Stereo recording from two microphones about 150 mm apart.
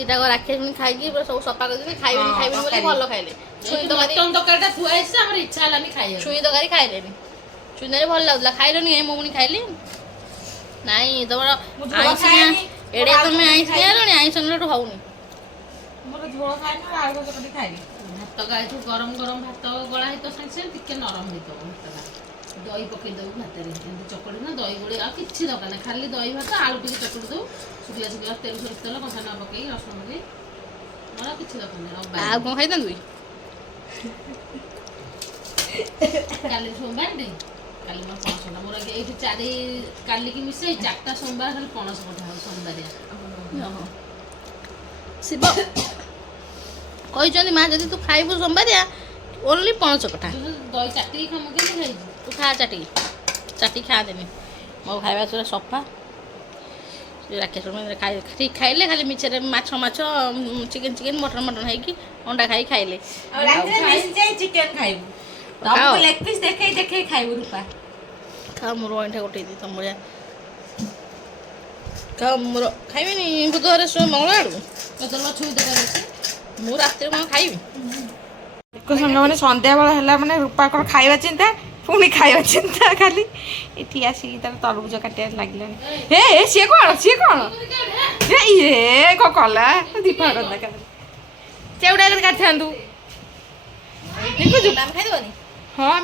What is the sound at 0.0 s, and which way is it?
A woman's voice, 5° left (ahead or behind).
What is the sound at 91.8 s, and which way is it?
A woman's voice, 5° left (ahead or behind).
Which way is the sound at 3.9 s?
30° right (ahead or behind).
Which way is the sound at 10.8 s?
5° left (ahead or behind).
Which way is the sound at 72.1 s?
5° right (ahead or behind).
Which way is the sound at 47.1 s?
5° right (ahead or behind).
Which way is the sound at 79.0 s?
10° right (ahead or behind).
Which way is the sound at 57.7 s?
Centre (ahead or behind).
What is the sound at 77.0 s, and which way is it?
Dishes, 5° left (ahead or behind).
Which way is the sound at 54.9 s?
10° right (ahead or behind).